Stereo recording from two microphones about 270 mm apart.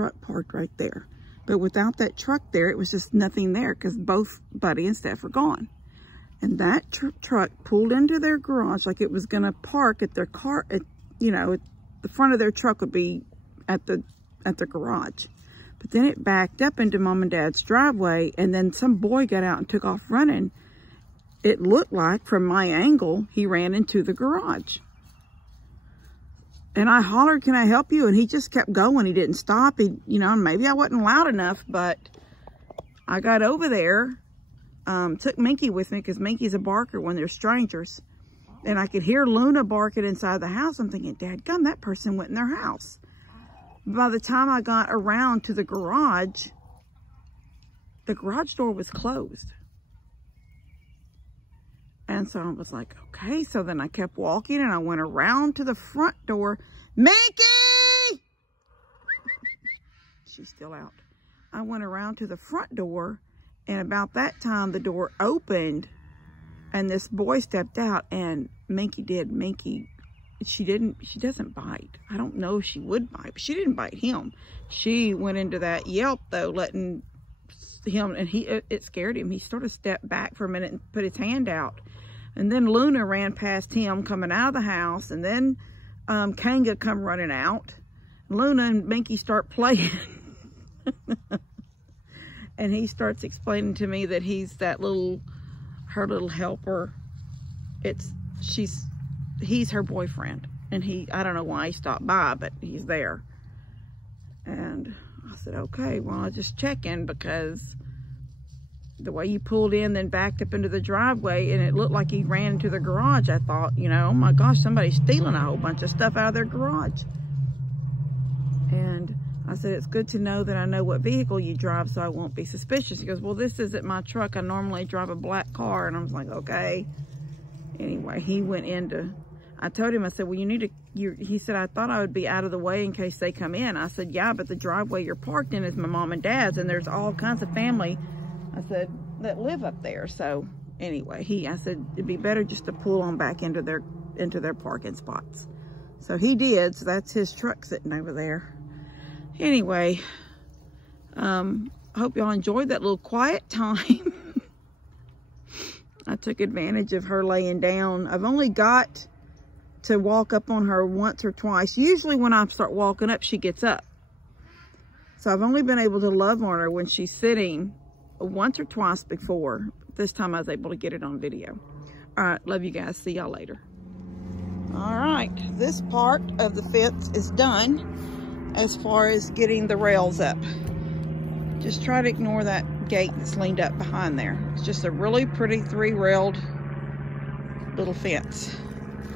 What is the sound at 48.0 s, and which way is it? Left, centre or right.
Speech, centre.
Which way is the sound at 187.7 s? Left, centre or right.
Centre.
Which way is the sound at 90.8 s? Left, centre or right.
Centre.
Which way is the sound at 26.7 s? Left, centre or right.
Centre.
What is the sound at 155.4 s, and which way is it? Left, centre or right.
Speech, centre.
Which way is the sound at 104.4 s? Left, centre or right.
Centre.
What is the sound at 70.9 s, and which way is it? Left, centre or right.
Speech, centre.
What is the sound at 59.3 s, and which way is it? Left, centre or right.
Whistling, centre.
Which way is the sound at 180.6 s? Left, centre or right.
Centre.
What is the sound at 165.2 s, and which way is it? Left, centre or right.
Speech, centre.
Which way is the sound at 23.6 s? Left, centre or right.
Centre.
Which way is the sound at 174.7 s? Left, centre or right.
Centre.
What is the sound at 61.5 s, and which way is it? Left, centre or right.
Speech, centre.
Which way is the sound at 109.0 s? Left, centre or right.
Centre.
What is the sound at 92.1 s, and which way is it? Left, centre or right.
Speech, centre.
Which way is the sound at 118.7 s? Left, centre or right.
Centre.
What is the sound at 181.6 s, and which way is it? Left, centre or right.
Speech, centre.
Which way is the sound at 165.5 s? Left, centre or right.
Centre.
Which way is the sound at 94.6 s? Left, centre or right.
Centre.